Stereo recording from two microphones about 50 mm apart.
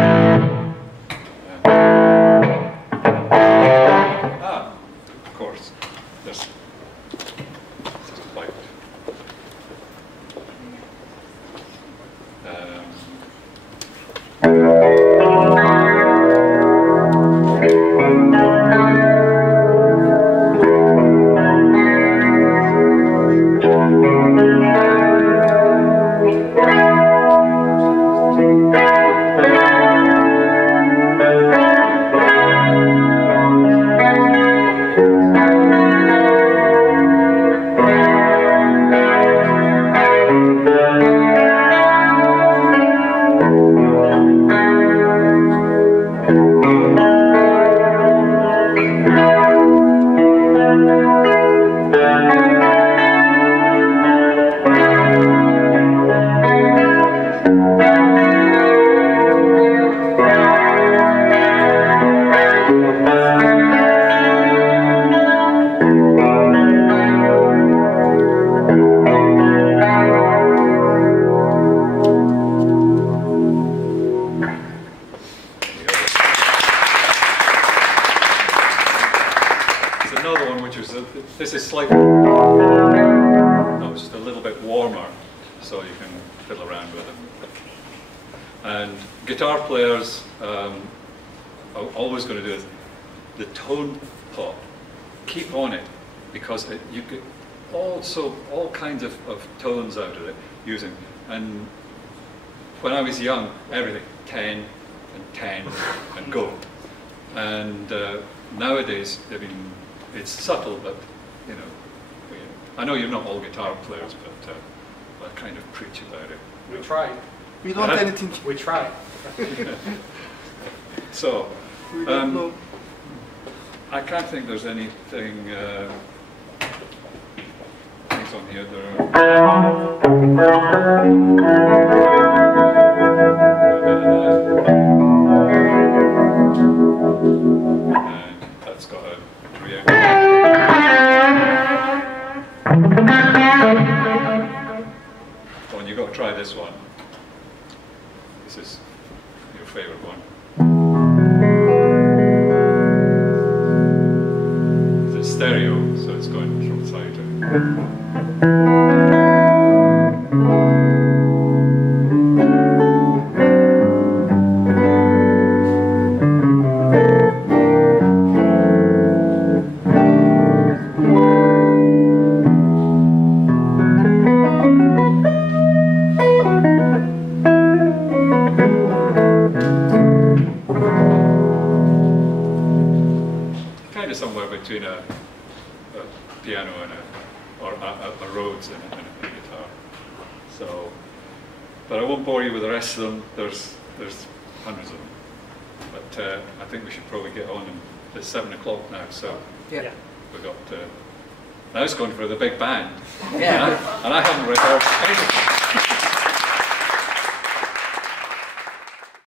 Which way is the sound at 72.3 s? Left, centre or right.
Centre.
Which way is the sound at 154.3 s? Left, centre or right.
Centre.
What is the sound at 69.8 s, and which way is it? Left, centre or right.
Music, centre.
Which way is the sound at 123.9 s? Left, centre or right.
Centre.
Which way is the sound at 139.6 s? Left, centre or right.
Centre.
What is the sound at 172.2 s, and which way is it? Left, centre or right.
Music, centre.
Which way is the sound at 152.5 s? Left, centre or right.
Centre.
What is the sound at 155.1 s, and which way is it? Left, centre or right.
Music, centre.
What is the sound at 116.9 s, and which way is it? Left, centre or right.
Speech, right.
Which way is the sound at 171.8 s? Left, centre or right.
Centre.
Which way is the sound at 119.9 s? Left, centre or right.
Left.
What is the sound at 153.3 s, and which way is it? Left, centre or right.
Music, centre.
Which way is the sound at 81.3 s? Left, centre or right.
Centre.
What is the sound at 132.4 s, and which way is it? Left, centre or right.
Music, centre.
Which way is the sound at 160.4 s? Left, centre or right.
Centre.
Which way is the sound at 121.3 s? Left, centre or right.
Centre.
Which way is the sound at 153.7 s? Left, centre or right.
Centre.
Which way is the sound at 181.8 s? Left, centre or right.
Centre.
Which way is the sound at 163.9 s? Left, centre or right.
Centre.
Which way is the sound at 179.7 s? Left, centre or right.
Centre.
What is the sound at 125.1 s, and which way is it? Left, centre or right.
Speech, centre.